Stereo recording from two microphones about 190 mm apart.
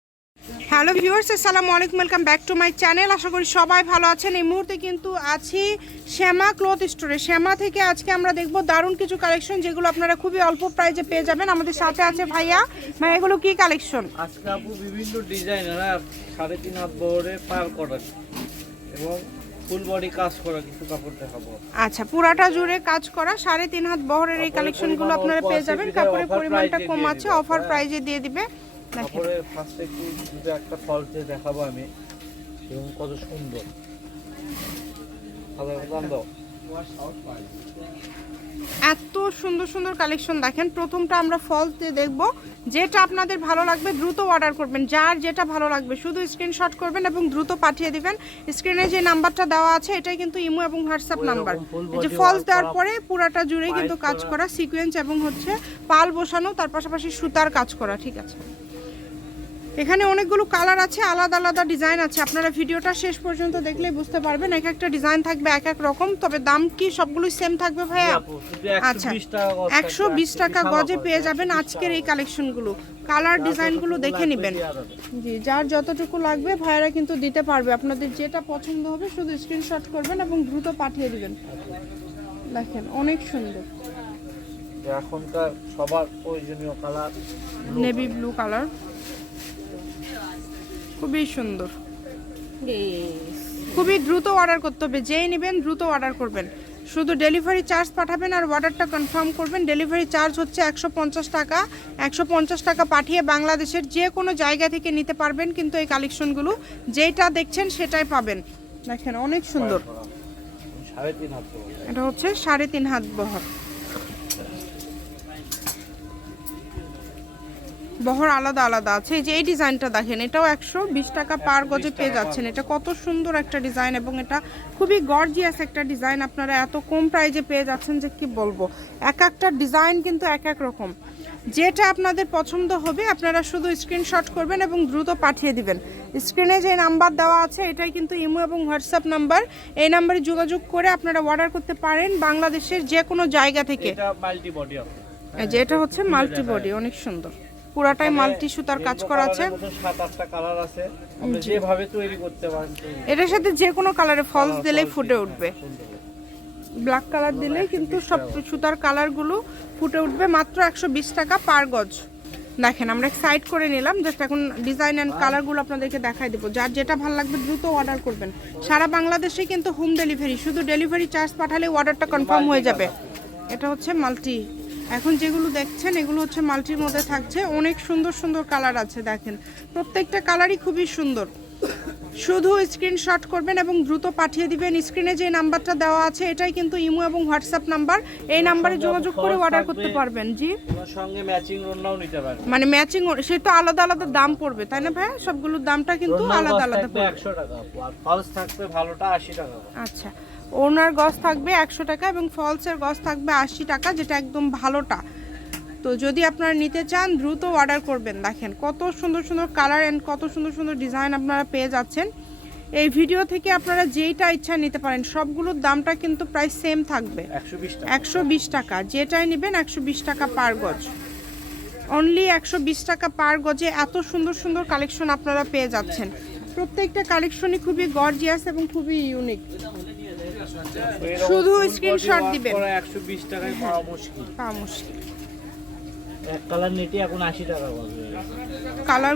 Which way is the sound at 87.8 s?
5° left (ahead or behind).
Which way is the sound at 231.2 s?
25° left (ahead or behind).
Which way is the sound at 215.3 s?
5° right (ahead or behind).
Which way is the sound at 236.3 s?
25° right (ahead or behind).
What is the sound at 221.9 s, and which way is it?
A woman's voice, 10° right (ahead or behind).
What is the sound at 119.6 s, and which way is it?
A woman's voice, centre (ahead or behind).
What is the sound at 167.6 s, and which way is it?
Speech, 15° left (ahead or behind).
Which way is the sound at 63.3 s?
15° left (ahead or behind).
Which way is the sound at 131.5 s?
Centre (ahead or behind).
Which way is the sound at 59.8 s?
5° left (ahead or behind).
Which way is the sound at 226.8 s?
15° left (ahead or behind).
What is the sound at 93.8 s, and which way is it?
Speech, 5° left (ahead or behind).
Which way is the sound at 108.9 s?
15° left (ahead or behind).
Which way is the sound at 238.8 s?
Centre (ahead or behind).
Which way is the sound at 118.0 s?
Centre (ahead or behind).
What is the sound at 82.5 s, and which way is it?
Speech, 20° left (ahead or behind).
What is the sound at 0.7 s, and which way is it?
Speech, 15° left (ahead or behind).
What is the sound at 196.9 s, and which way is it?
A man's voice, 25° right (ahead or behind).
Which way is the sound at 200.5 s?
10° right (ahead or behind).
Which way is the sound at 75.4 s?
15° left (ahead or behind).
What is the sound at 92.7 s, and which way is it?
Speech, 40° right (ahead or behind).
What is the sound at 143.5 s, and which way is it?
A woman's voice, centre (ahead or behind).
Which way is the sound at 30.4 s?
15° right (ahead or behind).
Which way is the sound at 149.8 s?
10° right (ahead or behind).